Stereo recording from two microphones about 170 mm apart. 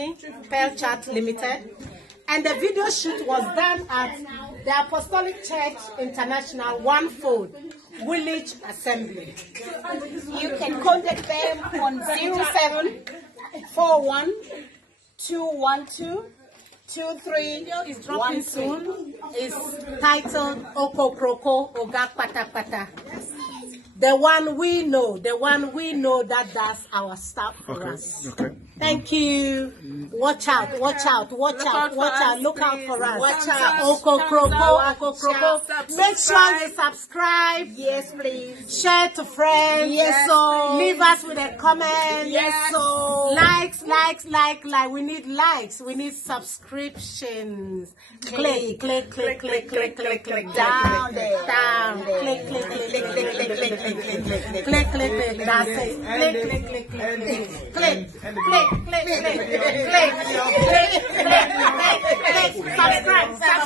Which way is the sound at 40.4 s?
10° left (ahead or behind).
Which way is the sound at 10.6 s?
15° left (ahead or behind).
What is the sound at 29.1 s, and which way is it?
Speech, 30° left (ahead or behind).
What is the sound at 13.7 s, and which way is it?
A woman's voice, 25° left (ahead or behind).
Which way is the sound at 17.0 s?
25° left (ahead or behind).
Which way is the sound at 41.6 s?
20° left (ahead or behind).